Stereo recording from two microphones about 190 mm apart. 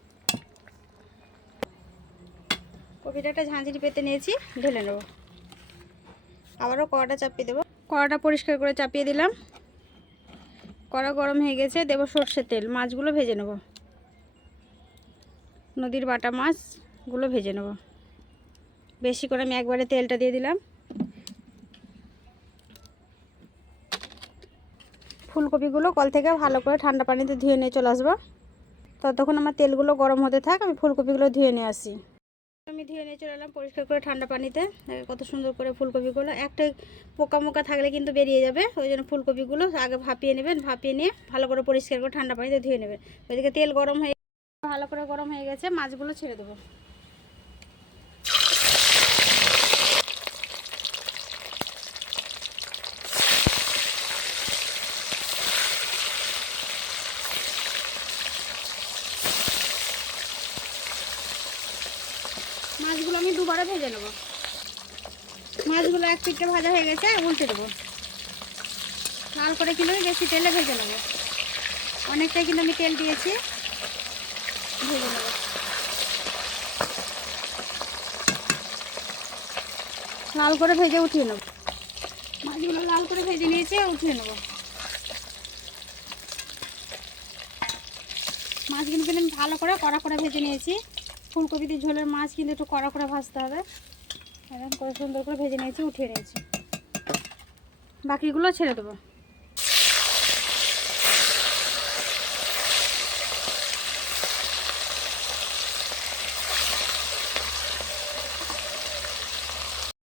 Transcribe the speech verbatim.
কপিটা একটা ঝাঁঝরি পেতে নিয়েছি, ঢেলে নেব। আবারও কড়াটা চাপিয়ে দেবো। কড়াটা পরিষ্কার করে চাপিয়ে দিলাম। কড়া গরম হয়ে গেছে, দেবো সর্ষের তেল। মাছগুলো ভেজে নেব, নদীর বাটা মাছগুলো ভেজে নেব। বেশি করে আমি একবারে তেলটা দিয়ে দিলাম। ফুলকপিগুলো কল থেকে ভালো করে ঠান্ডা পানিতে ধুয়ে নিয়ে চলে আসবো। ততক্ষণ আমার তেলগুলো গরম হতে থাক, আমি ফুলকপিগুলো ধুয়ে নিয়ে আসি। আমি ধুয়ে নিয়ে চলে এলাম পরিষ্কার করে ঠান্ডা পানিতে। কত সুন্দর করে ফুলকপিগুলো, একটা পোকা মোকা থাকলে কিন্তু বেরিয়ে যাবে। ওই জন্য ফুলকপিগুলো আগে ভাপিয়ে নেবেন, ভাপিয়ে নিয়ে ভালো করে পরিষ্কার করে ঠান্ডা পানিতে ধুয়ে নেবেন। ওইদিকে তেল গরম হয়ে ভালো করে গরম হয়ে গেছে, মাছগুলো ছেড়ে দেবো। মাছগুলো আমি দুবারে ভেজে নেব। মাছগুলো এক পিঠে ভাজা হয়ে গেছে, উল্টে দেবো। লাল করে কিন্তু আমি বেশি তেলে ভেজে নেব, অনেকটাই কিন্তু আমি তেল দিয়েছি। ভেজে নেব। লাল করে ভেজে উঠিয়ে নেব। মাছগুলো লাল করে ভেজে নিয়েছি, উঠিয়ে নেব। মাছগুলো কিন্তু আমি ভালো করে কড়া করে ভেজে নিয়েছি। ফুলকপিতে ঝোলের মাছ কিন্তু একটু কড়া করে ভাজতে হবে। এরকম করে সুন্দর করে ভেজে নিয়েছি, উঠিয়ে নিয়েছি। বাকিগুলো ছেড়ে দেবো।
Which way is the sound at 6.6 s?
40° left (ahead or behind).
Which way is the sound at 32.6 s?
40° left (ahead or behind).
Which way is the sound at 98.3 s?
5° right (ahead or behind).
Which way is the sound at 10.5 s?
5° left (ahead or behind).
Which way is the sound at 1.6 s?
Centre (ahead or behind).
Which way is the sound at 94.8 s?
20° left (ahead or behind).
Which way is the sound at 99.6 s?
5° left (ahead or behind).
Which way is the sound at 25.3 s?
10° left (ahead or behind).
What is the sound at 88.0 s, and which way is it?
Frying, 10° left (ahead or behind).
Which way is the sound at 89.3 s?
40° left (ahead or behind).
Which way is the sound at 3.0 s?
40° left (ahead or behind).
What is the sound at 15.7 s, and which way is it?
Speech, 5° left (ahead or behind).